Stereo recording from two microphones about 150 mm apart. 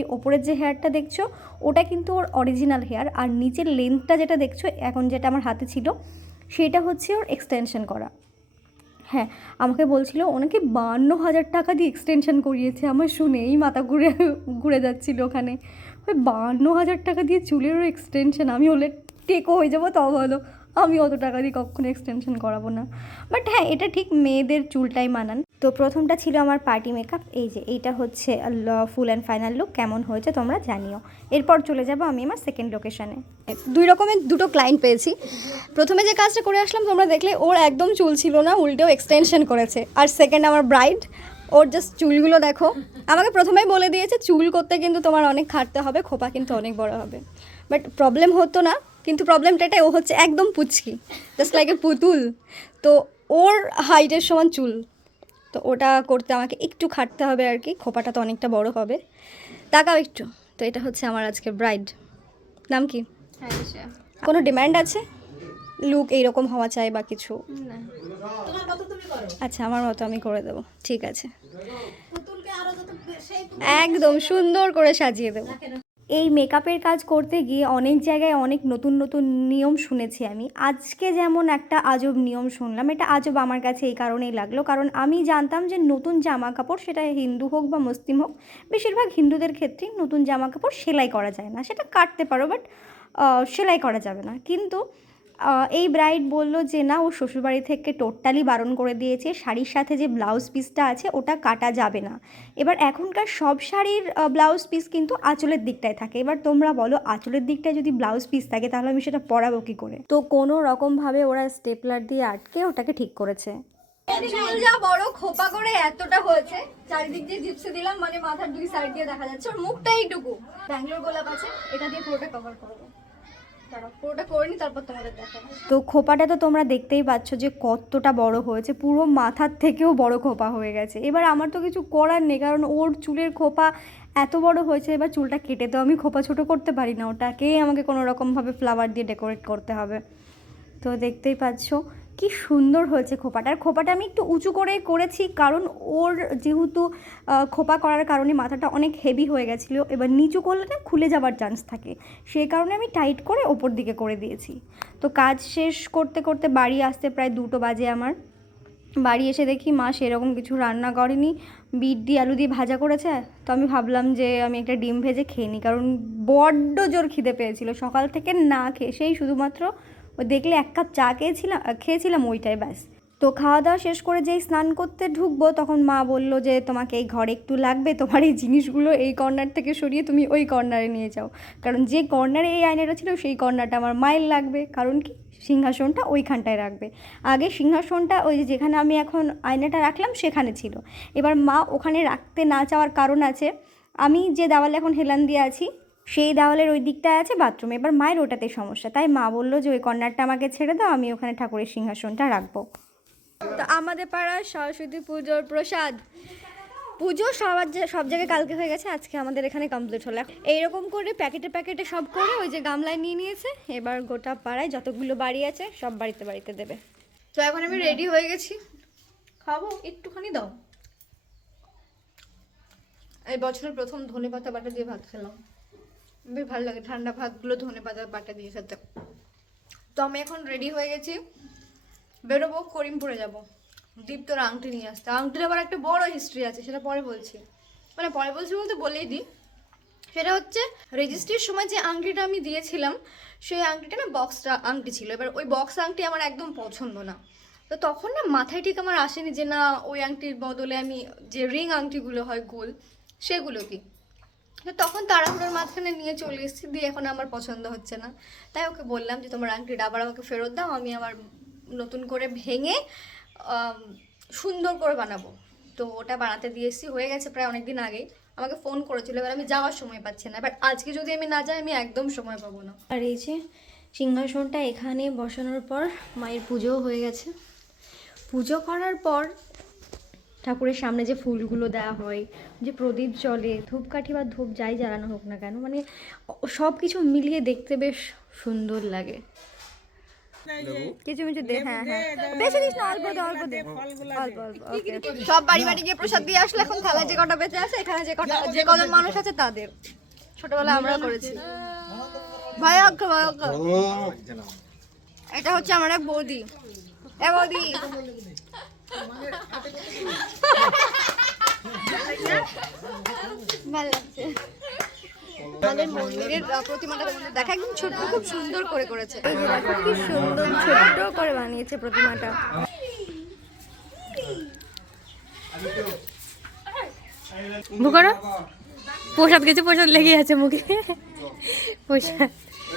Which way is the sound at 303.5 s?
55° left (ahead or behind).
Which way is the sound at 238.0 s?
5° right (ahead or behind).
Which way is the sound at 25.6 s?
15° left (ahead or behind).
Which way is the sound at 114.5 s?
5° left (ahead or behind).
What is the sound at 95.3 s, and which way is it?
A woman's voice, 10° left (ahead or behind).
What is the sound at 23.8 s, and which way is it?
A woman's voice, centre (ahead or behind).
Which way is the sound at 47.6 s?
10° right (ahead or behind).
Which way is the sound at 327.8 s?
15° right (ahead or behind).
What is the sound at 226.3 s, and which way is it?
Speech, 5° right (ahead or behind).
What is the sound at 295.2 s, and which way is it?
Speech, 10° right (ahead or behind).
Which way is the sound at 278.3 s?
5° right (ahead or behind).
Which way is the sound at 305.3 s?
10° right (ahead or behind).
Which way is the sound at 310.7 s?
45° right (ahead or behind).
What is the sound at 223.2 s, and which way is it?
Speech, 5° right (ahead or behind).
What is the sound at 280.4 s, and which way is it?
A woman's voice, centre (ahead or behind).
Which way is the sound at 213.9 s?
5° left (ahead or behind).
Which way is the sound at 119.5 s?
Centre (ahead or behind).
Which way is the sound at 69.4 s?
10° right (ahead or behind).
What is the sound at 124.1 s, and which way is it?
A woman's voice, 5° left (ahead or behind).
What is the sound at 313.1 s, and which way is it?
Clapping, 40° right (ahead or behind).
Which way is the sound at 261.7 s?
5° right (ahead or behind).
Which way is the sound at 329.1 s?
10° right (ahead or behind).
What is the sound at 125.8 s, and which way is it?
A woman's voice, 10° left (ahead or behind).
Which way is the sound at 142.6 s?
10° left (ahead or behind).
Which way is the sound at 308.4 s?
5° right (ahead or behind).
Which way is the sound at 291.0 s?
15° left (ahead or behind).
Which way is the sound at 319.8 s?
15° left (ahead or behind).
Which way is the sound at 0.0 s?
5° right (ahead or behind).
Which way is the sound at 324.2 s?
5° right (ahead or behind).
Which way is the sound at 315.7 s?
5° right (ahead or behind).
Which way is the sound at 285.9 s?
10° right (ahead or behind).